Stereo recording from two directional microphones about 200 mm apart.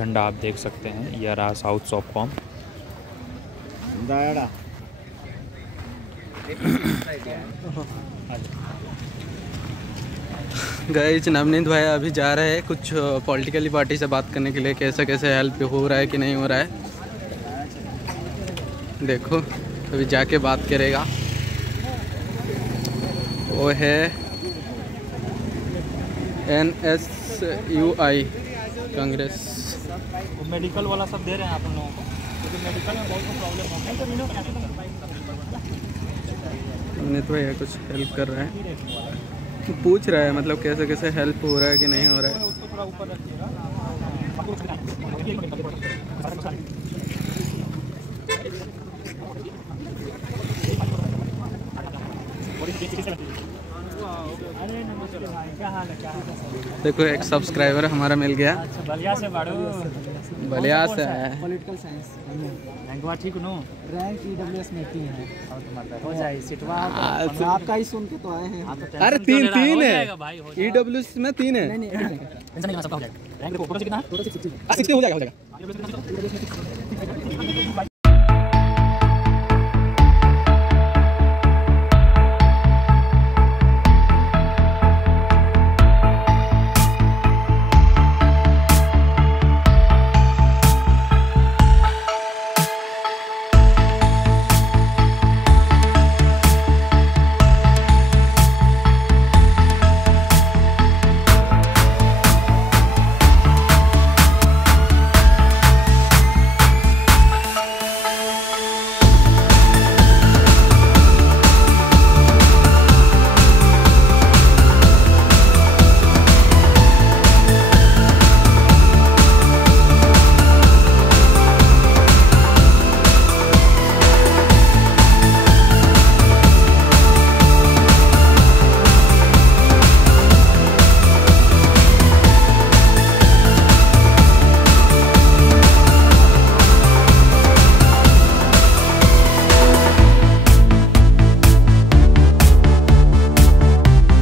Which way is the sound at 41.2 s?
15° right (ahead or behind).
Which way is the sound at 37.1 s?
10° right (ahead or behind).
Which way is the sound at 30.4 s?
15° right (ahead or behind).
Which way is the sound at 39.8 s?
15° right (ahead or behind).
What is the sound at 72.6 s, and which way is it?
Speech, 20° left (ahead or behind).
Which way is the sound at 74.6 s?
35° right (ahead or behind).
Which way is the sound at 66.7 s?
25° right (ahead or behind).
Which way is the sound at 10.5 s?
Centre (ahead or behind).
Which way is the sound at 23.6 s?
5° right (ahead or behind).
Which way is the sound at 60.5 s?
20° right (ahead or behind).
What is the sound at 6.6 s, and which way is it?
Speech, centre (ahead or behind).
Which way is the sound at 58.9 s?
5° left (ahead or behind).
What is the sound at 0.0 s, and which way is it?
Speech, 35° left (ahead or behind).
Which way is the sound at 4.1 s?
45° right (ahead or behind).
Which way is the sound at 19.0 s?
Centre (ahead or behind).